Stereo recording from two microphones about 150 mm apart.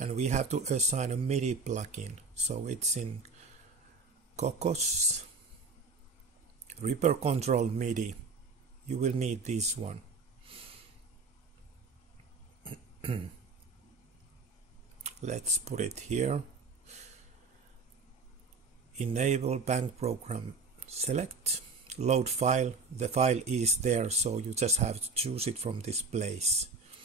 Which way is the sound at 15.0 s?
50° right (ahead or behind).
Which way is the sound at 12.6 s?
35° right (ahead or behind).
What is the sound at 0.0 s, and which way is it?
Speech, 50° right (ahead or behind).